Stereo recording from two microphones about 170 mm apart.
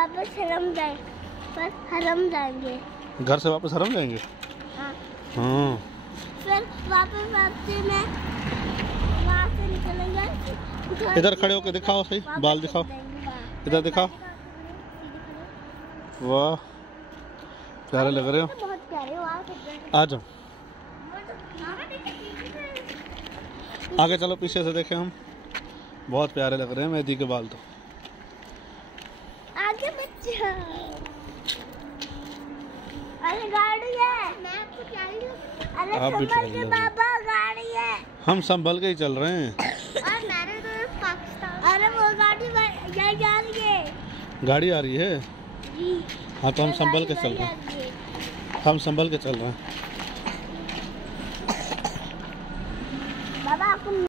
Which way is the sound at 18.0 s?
20° left (ahead or behind).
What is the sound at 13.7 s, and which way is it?
Speech, 20° left (ahead or behind).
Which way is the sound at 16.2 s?
25° left (ahead or behind).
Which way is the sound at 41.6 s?
30° right (ahead or behind).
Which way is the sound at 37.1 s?
10° right (ahead or behind).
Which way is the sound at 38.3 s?
45° left (ahead or behind).